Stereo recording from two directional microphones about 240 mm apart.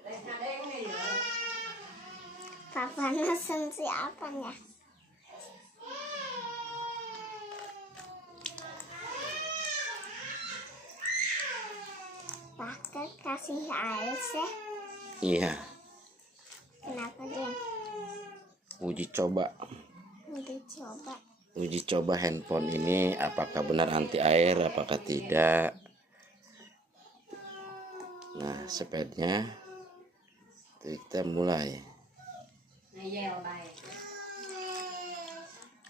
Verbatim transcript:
Papa nonton siapanya? Pakai kasih air sih? Iya. Kenapa dia? Uji coba. Uji coba. Uji coba handphone ini apakah benar anti air, apakah tidak. Nah, sepednya kita mulai.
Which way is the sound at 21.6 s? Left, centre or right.
Right.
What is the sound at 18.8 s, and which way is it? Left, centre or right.
Speech, centre.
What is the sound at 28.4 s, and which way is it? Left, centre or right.
Speech, centre.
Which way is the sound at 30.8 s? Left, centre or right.
Centre.